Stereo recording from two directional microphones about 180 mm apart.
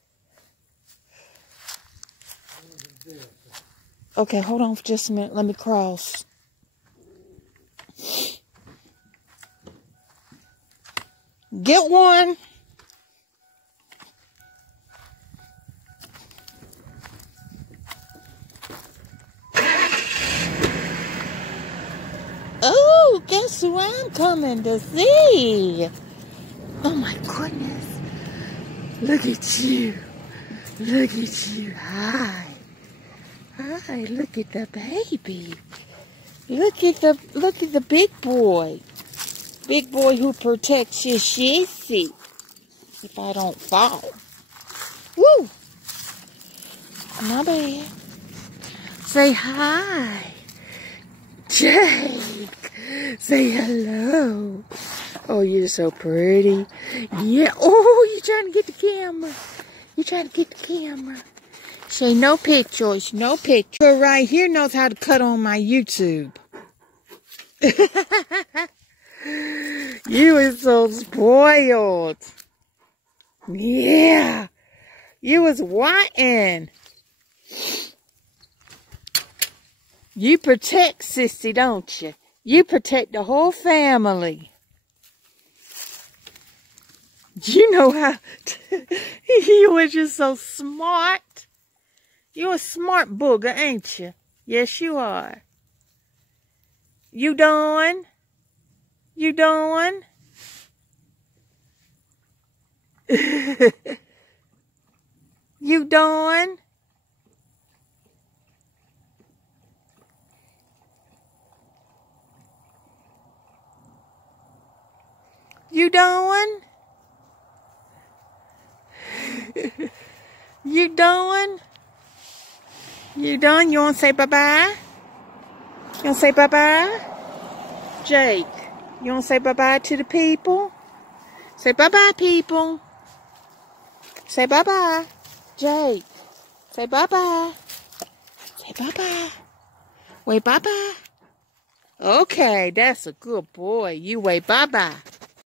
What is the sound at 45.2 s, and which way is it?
Speech, 45° left (ahead or behind).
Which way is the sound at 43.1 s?
40° left (ahead or behind).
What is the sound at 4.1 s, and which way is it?
Speech, 40° left (ahead or behind).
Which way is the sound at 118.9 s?
15° left (ahead or behind).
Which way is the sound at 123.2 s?
20° left (ahead or behind).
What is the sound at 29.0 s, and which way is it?
Speech, 15° left (ahead or behind).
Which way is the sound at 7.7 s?
40° left (ahead or behind).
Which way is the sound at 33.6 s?
15° left (ahead or behind).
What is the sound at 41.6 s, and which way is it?
Speech, 35° left (ahead or behind).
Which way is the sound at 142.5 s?
20° left (ahead or behind).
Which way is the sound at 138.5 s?
40° left (ahead or behind).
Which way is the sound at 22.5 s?
35° left (ahead or behind).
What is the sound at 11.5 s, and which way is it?
Speech, 40° left (ahead or behind).